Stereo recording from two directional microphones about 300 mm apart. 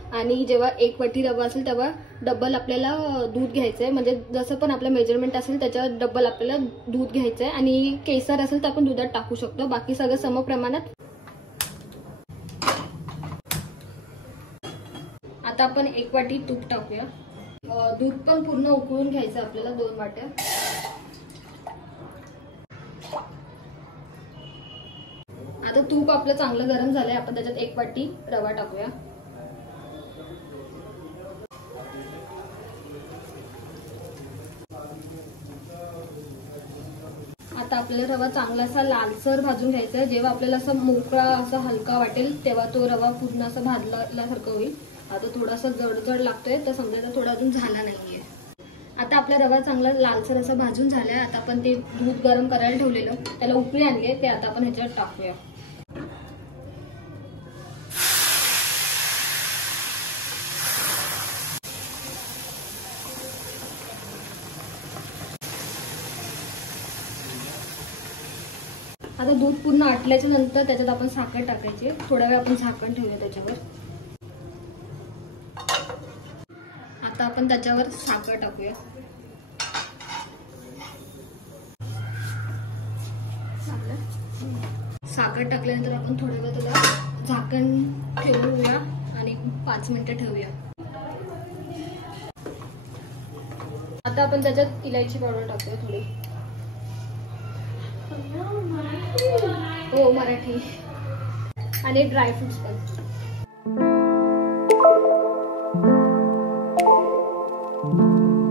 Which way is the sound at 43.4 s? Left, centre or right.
Centre.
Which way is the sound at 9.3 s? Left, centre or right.
Centre.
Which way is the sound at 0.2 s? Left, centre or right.
Centre.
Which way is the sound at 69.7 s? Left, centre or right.
Centre.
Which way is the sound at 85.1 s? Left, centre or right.
Left.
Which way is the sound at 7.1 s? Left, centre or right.
Centre.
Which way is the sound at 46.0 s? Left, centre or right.
Centre.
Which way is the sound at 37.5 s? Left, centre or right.
Centre.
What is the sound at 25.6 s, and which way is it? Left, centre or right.
A woman's voice, left.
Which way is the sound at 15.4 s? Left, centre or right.
Left.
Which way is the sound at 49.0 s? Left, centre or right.
Left.